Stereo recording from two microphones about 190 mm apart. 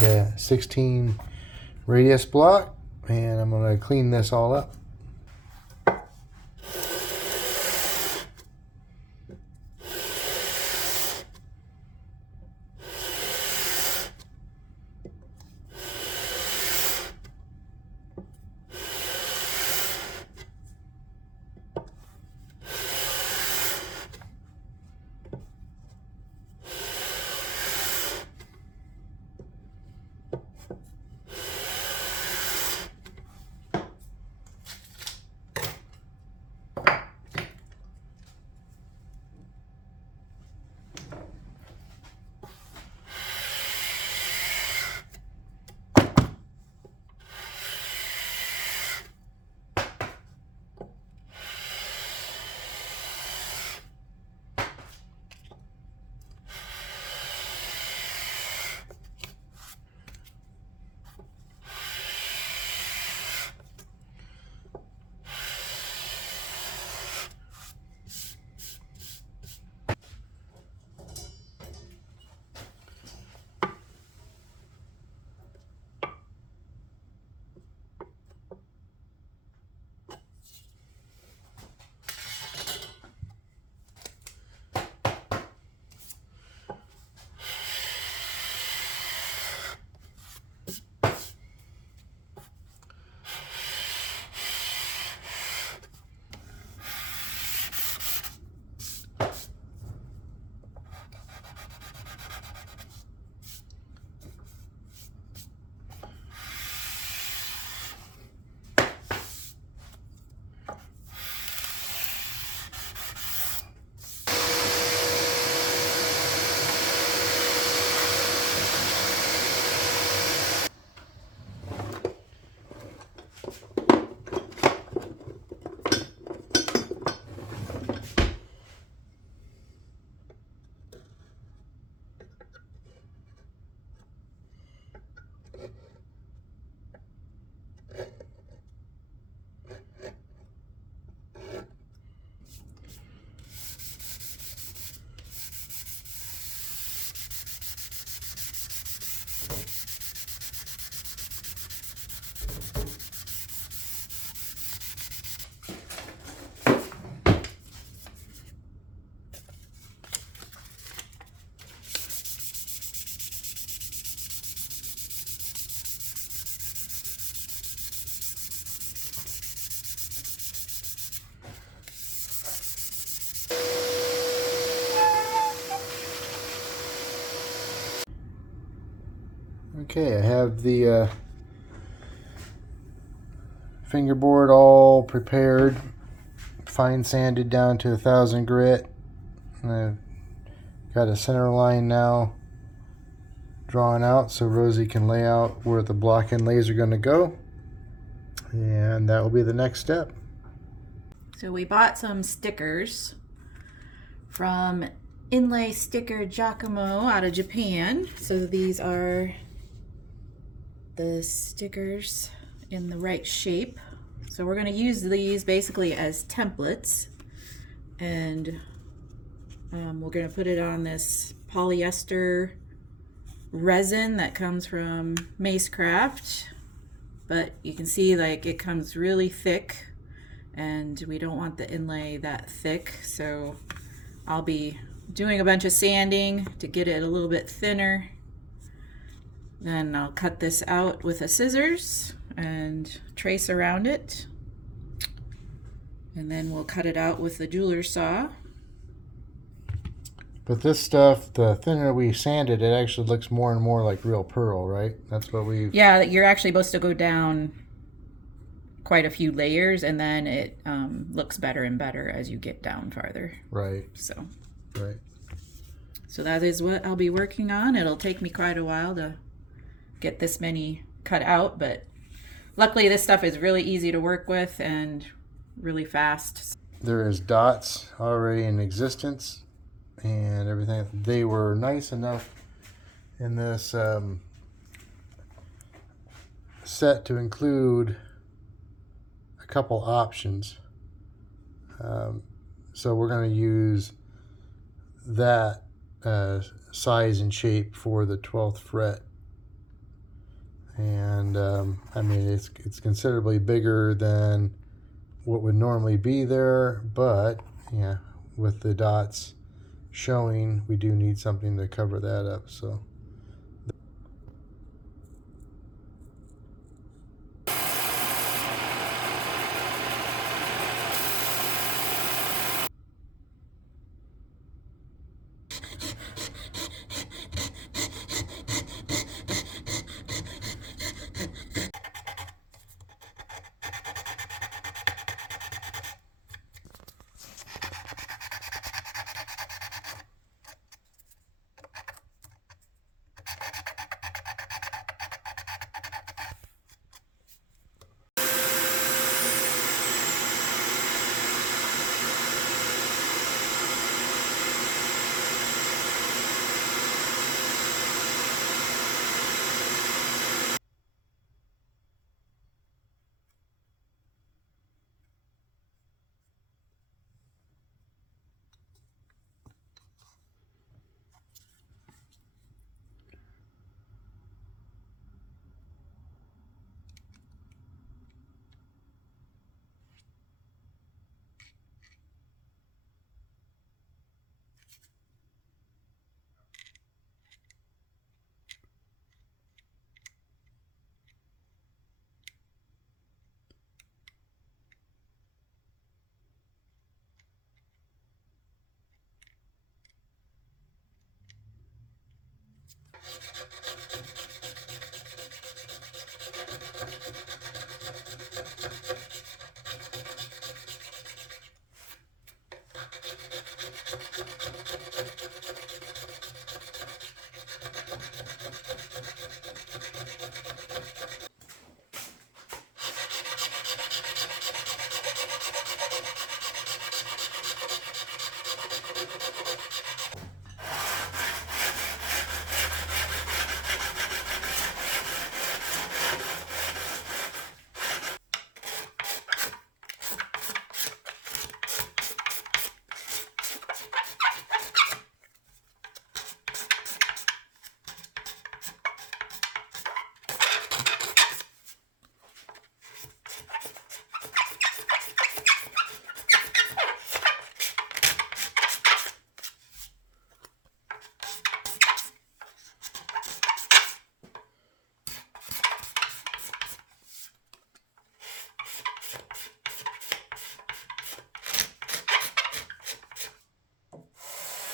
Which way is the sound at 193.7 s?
5° right (ahead or behind).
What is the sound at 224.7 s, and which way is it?
Speech, 70° right (ahead or behind).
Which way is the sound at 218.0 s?
60° right (ahead or behind).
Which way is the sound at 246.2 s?
60° right (ahead or behind).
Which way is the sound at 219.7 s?
60° right (ahead or behind).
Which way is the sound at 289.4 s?
Centre (ahead or behind).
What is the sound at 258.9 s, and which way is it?
Speech, 55° right (ahead or behind).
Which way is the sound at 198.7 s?
Centre (ahead or behind).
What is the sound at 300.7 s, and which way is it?
Speech, 5° right (ahead or behind).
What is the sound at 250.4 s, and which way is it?
Speech, centre (ahead or behind).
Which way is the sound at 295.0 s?
Centre (ahead or behind).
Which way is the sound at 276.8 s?
5° right (ahead or behind).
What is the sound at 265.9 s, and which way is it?
Speech, 60° right (ahead or behind).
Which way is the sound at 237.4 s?
60° right (ahead or behind).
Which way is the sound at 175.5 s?
Centre (ahead or behind).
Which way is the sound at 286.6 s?
Centre (ahead or behind).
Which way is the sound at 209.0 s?
40° right (ahead or behind).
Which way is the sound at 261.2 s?
60° right (ahead or behind).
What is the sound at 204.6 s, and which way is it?
Speech, 45° right (ahead or behind).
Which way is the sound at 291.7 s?
Centre (ahead or behind).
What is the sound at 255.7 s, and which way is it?
Speech, 60° right (ahead or behind).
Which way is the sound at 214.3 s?
55° right (ahead or behind).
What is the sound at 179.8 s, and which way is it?
Speech, 10° right (ahead or behind).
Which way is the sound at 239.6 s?
60° right (ahead or behind).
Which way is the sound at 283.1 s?
10° right (ahead or behind).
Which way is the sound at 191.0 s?
5° right (ahead or behind).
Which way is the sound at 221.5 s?
60° right (ahead or behind).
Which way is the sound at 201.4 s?
45° right (ahead or behind).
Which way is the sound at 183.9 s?
10° right (ahead or behind).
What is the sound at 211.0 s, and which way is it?
A woman's voice, 45° right (ahead or behind).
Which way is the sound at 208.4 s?
20° right (ahead or behind).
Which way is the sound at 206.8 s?
60° right (ahead or behind).